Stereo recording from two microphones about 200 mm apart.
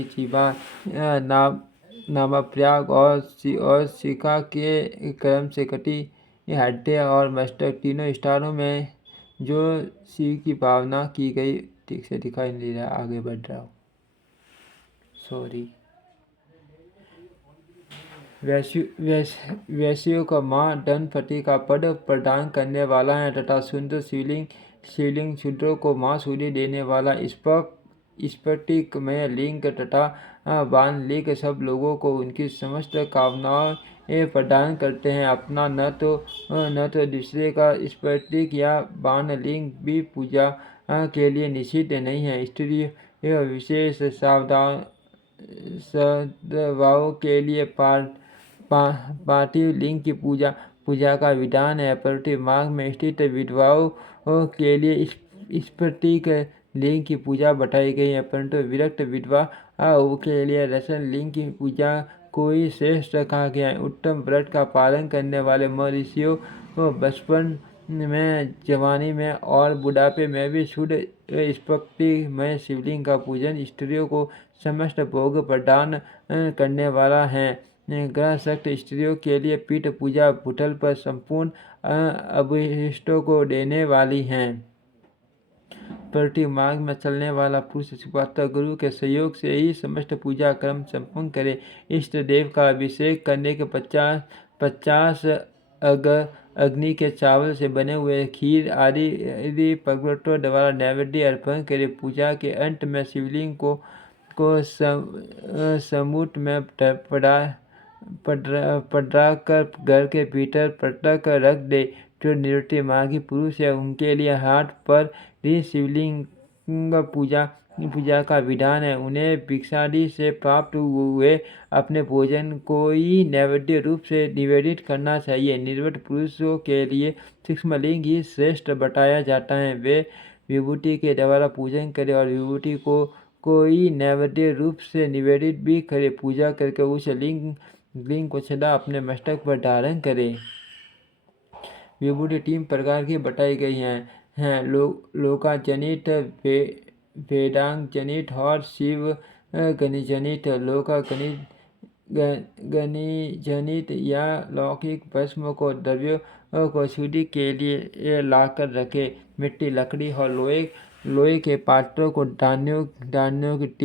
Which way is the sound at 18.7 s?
30° left (ahead or behind).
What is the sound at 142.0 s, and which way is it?
Speech, 30° left (ahead or behind).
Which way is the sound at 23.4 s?
25° left (ahead or behind).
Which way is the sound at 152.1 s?
30° left (ahead or behind).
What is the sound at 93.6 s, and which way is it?
Speech, 30° left (ahead or behind).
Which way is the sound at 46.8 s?
25° left (ahead or behind).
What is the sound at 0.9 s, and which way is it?
Speech, 10° left (ahead or behind).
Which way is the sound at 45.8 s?
25° left (ahead or behind).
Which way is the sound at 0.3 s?
30° left (ahead or behind).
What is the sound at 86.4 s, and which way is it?
Speech, 30° left (ahead or behind).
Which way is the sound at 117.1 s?
30° left (ahead or behind).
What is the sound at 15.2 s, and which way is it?
Speech, 30° left (ahead or behind).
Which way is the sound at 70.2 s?
30° left (ahead or behind).